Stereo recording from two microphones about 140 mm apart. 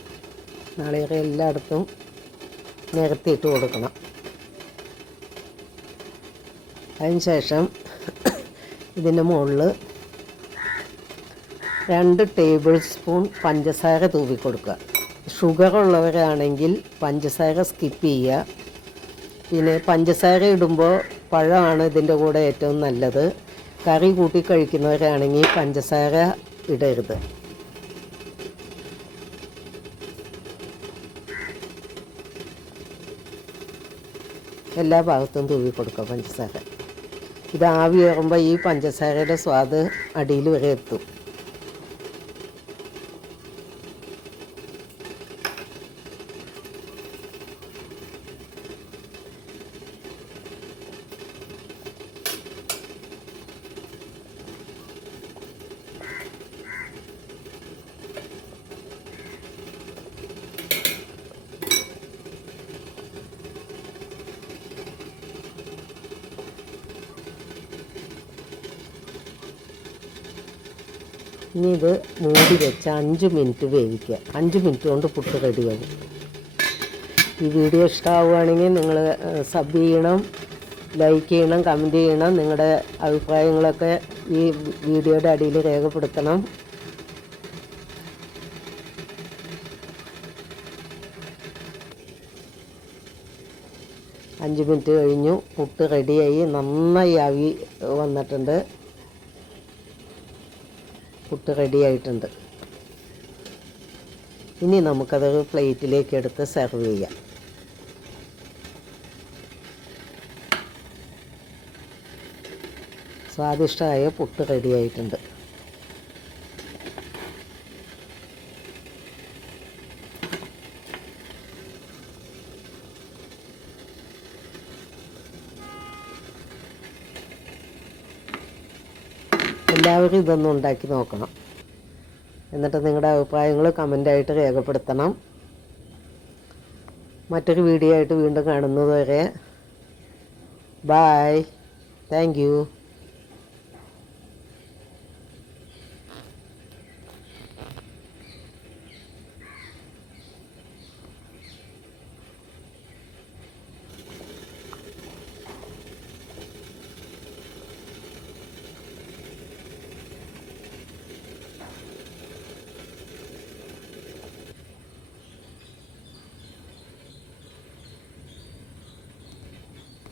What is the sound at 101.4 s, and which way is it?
Speech, 5° left (ahead or behind).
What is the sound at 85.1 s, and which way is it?
Speech, 5° left (ahead or behind).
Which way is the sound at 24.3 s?
5° right (ahead or behind).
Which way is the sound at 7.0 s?
Centre (ahead or behind).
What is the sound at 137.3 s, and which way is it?
Speech, centre (ahead or behind).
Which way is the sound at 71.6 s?
10° right (ahead or behind).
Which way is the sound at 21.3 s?
5° right (ahead or behind).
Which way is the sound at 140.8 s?
20° left (ahead or behind).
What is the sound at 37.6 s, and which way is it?
Speech, centre (ahead or behind).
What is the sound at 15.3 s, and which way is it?
Speech, 5° right (ahead or behind).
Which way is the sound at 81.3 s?
5° right (ahead or behind).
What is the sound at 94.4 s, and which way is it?
Speech, centre (ahead or behind).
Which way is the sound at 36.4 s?
Centre (ahead or behind).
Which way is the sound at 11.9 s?
5° right (ahead or behind).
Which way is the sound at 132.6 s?
Centre (ahead or behind).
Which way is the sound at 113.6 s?
5° right (ahead or behind).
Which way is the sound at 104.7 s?
Centre (ahead or behind).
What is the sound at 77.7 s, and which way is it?
Speech, 10° right (ahead or behind).